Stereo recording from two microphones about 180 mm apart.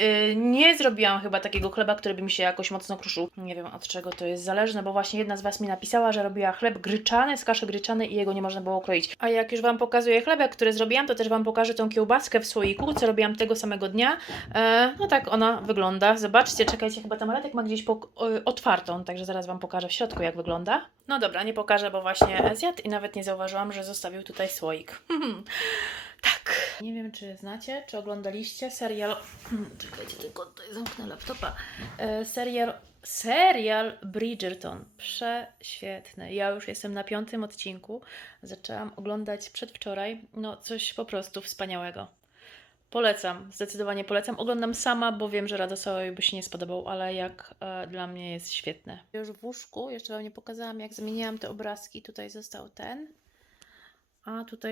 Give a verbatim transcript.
Yy, nie zrobiłam chyba takiego chleba, który by mi się jakoś mocno kruszył. Nie wiem od czego to jest zależne, bo właśnie jedna z Was mi napisała, że robiła chleb gryczany z kaszy gryczanej i jego nie można było kroić. A jak już Wam pokazuję chlebek, który zrobiłam, to też Wam pokażę tą kiełbaskę w słoiku, co robiłam tego samego dnia. Yy, no tak ona wygląda. Zobaczcie, czekajcie, chyba tam Radek ma gdzieś yy, otwartą, także zaraz Wam pokażę w środku, jak wygląda. No dobra, nie pokażę, bo właśnie zjadł i nawet nie zauważyłam, że zostawił tutaj słoik. Tak. Nie wiem, czy znacie, czy oglądaliście serial... Hmm, czekajcie, tylko tutaj zamknę laptopa. E, serial... Serial Bridgerton. Prześwietny. Ja już jestem na piątym odcinku. Zaczęłam oglądać przedwczoraj. No, coś po prostu wspaniałego. Polecam, zdecydowanie polecam. Oglądam sama, bo wiem, że Radosławowi by się nie spodobał, ale jak e, dla mnie jest świetny. Już w łóżku, jeszcze Wam nie pokazałam, jak zmieniałam te obrazki. Tutaj został ten, a tutaj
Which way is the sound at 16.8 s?
20° right (ahead or behind).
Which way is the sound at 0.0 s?
5° left (ahead or behind).